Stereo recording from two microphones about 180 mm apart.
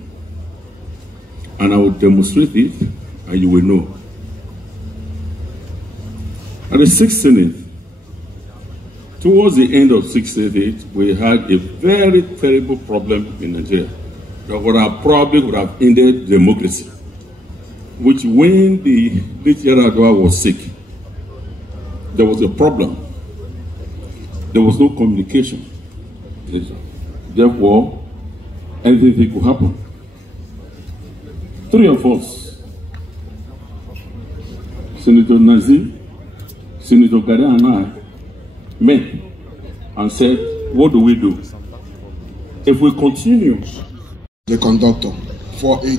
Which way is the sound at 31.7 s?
50° right (ahead or behind).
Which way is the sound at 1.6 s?
55° right (ahead or behind).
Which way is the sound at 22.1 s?
55° right (ahead or behind).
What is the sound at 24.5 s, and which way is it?
Speech, 50° right (ahead or behind).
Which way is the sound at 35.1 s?
40° right (ahead or behind).